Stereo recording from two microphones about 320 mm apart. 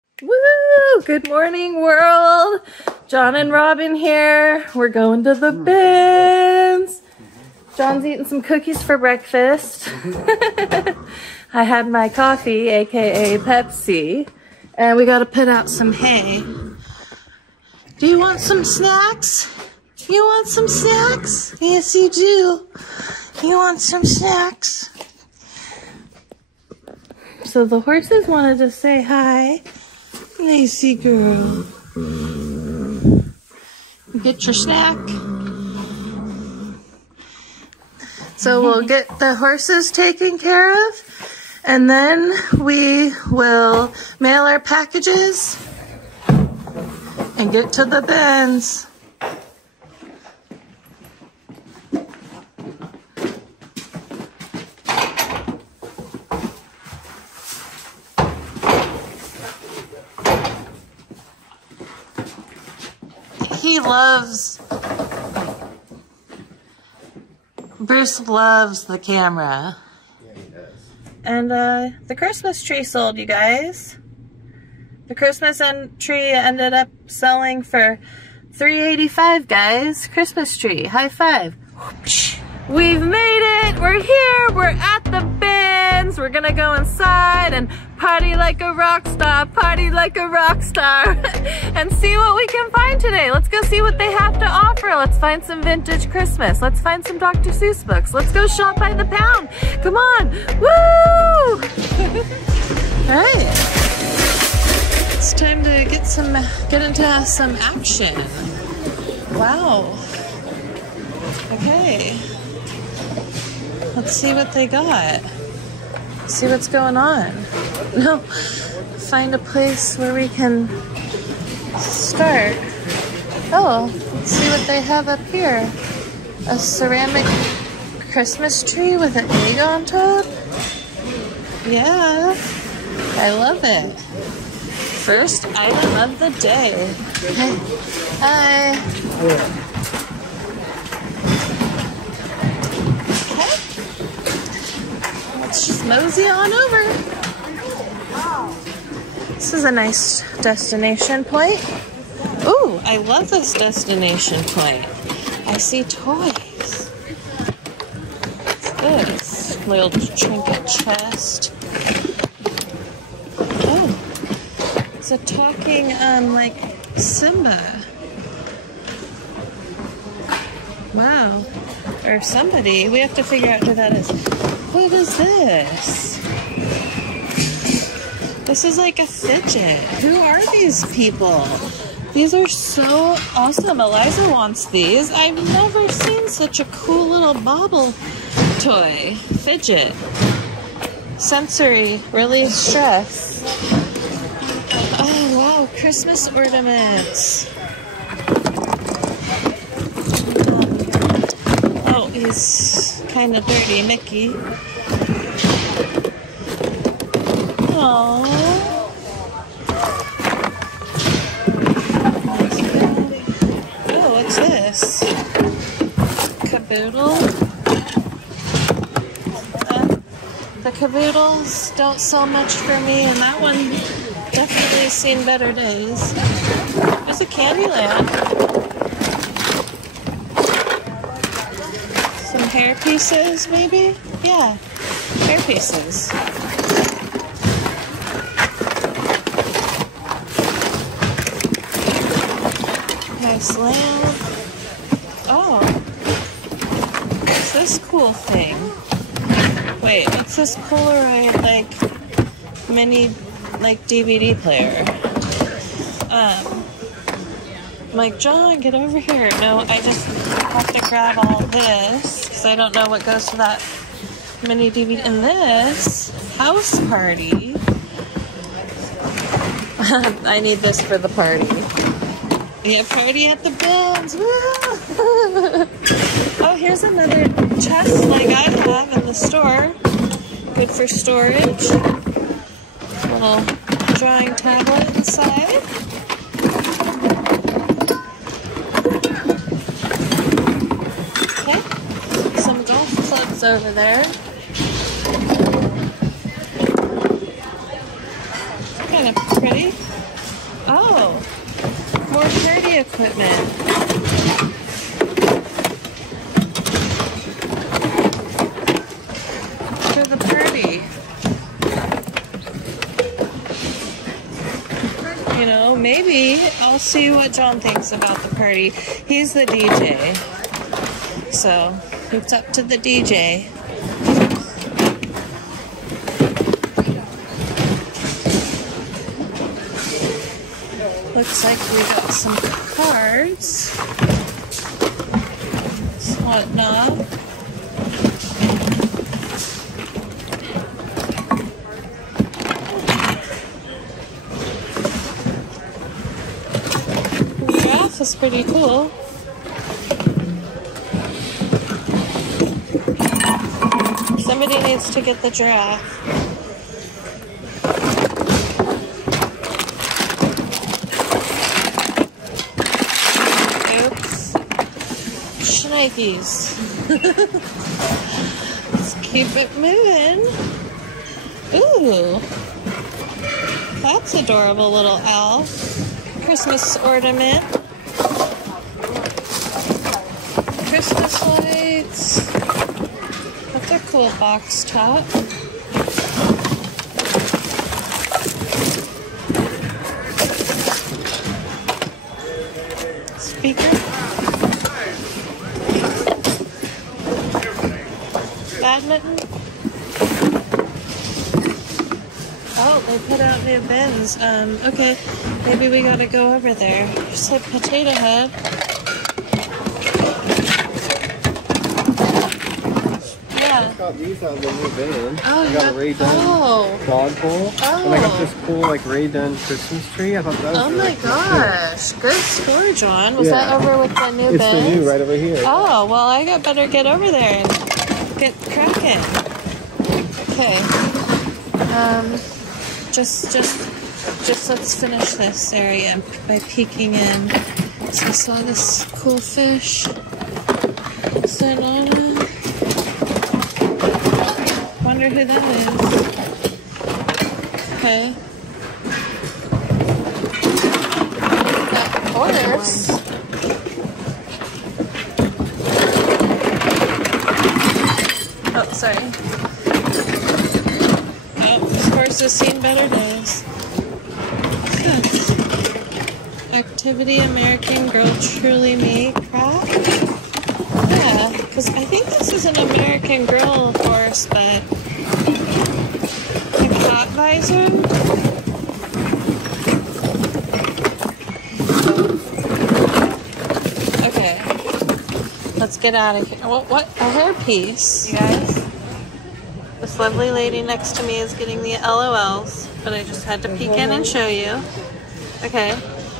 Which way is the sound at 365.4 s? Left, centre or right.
Centre.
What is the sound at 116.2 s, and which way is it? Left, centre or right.
A woman's voice, centre.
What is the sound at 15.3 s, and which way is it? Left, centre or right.
A woman's voice, right.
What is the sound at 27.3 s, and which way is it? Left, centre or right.
A woman's voice, right.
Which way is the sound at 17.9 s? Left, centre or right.
Centre.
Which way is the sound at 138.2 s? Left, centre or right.
Centre.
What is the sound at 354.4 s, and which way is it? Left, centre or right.
Speech, centre.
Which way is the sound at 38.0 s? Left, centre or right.
Centre.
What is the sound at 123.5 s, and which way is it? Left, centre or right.
A woman's voice, centre.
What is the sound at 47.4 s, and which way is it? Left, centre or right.
A woman's voice, centre.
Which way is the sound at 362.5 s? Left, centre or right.
Centre.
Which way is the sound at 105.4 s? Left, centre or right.
Right.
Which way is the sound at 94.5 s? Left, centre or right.
Centre.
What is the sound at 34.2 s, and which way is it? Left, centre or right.
A woman's voice, centre.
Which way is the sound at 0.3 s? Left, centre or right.
Centre.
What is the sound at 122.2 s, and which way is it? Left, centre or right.
A woman's voice, centre.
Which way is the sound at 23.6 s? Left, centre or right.
Centre.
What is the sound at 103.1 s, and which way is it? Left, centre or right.
A woman's voice, centre.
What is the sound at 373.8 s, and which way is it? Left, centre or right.
Speech, right.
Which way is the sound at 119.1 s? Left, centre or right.
Centre.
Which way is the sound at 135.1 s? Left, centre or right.
Centre.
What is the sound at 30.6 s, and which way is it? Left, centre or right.
A woman's voice, right.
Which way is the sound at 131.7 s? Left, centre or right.
Centre.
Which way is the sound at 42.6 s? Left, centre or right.
Centre.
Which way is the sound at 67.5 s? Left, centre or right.
Centre.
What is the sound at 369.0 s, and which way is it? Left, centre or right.
Speech, centre.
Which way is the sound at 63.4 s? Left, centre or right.
Centre.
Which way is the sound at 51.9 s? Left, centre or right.
Centre.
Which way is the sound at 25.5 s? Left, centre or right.
Right.